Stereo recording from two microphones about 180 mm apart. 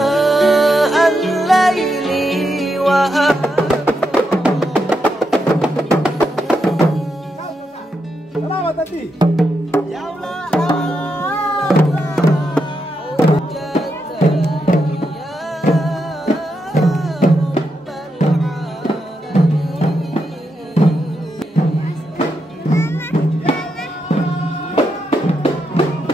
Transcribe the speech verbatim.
الليل وأهله. يا الله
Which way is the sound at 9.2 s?
25° right (ahead or behind).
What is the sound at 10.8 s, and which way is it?
Music, 5° left (ahead or behind).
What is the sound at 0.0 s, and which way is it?
Music, centre (ahead or behind).